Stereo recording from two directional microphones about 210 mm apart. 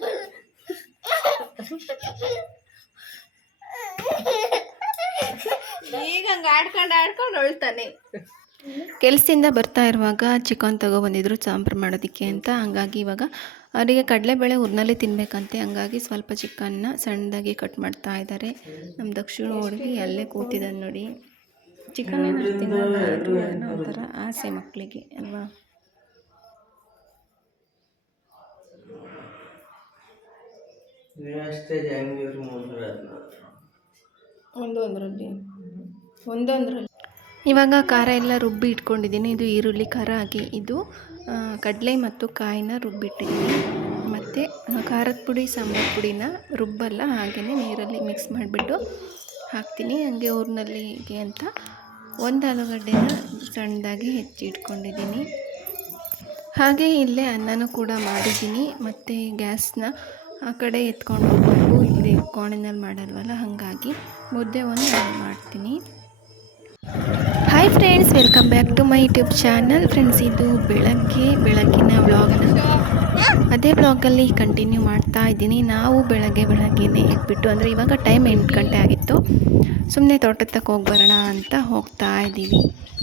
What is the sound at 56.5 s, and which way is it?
Speech, 45° right (ahead or behind).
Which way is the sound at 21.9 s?
25° right (ahead or behind).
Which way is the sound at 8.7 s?
50° right (ahead or behind).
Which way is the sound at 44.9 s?
45° right (ahead or behind).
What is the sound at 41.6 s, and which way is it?
Speech, 40° right (ahead or behind).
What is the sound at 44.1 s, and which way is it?
Music, 40° right (ahead or behind).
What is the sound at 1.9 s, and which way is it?
Laughter, 30° right (ahead or behind).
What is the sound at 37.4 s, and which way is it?
A woman's voice, 55° right (ahead or behind).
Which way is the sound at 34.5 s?
30° left (ahead or behind).